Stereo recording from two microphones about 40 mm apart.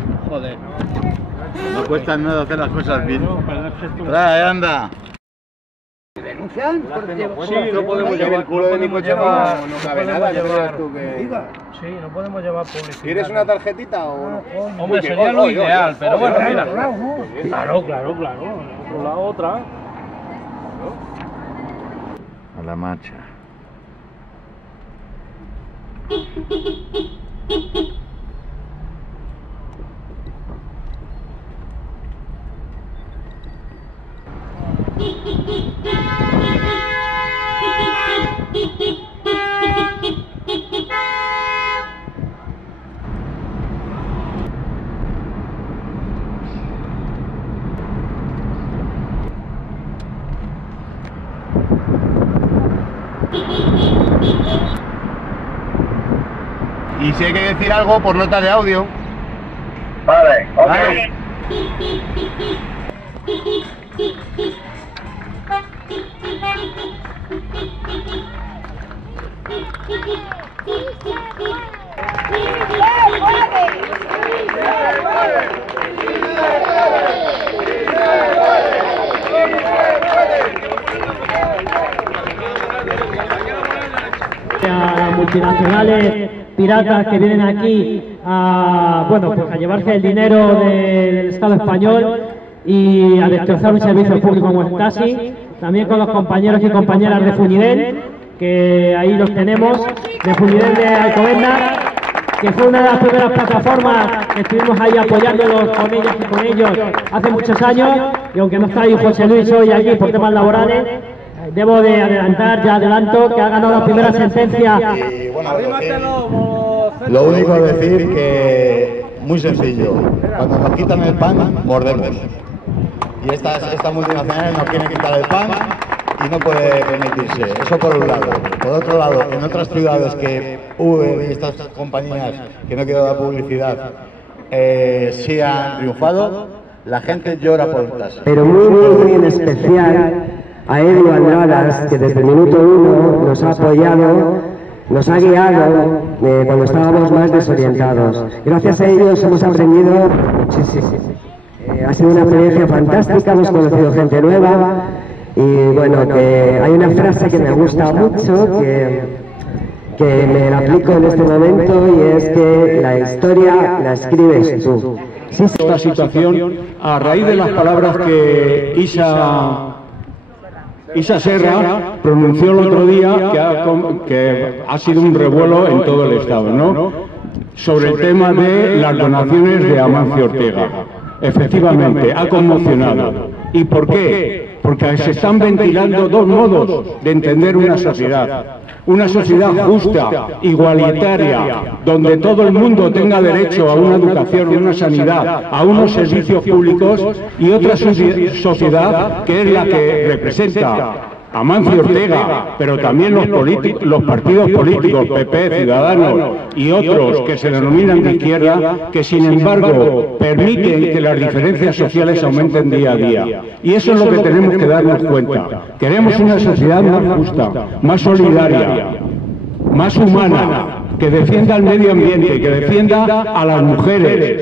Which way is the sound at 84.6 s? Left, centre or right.
Centre.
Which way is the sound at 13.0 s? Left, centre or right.
Left.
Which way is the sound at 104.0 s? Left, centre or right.
Right.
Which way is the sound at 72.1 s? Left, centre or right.
Centre.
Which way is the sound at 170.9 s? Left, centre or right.
Left.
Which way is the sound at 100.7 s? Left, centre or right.
Left.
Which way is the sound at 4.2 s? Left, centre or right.
Centre.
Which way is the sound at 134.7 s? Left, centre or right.
Left.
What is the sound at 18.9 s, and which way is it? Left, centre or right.
Speech, right.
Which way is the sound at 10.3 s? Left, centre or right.
Centre.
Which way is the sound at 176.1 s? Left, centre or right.
Left.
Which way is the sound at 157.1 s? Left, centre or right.
Left.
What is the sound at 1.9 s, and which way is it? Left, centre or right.
Speech, right.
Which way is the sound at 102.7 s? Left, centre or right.
Left.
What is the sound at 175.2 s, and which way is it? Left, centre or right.
A man's voice, left.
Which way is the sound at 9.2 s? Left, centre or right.
Centre.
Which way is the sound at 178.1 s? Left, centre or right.
Left.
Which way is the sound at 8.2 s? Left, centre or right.
Centre.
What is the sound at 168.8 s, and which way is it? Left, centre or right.
A man's voice, left.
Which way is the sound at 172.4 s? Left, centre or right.
Left.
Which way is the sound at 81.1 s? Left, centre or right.
Right.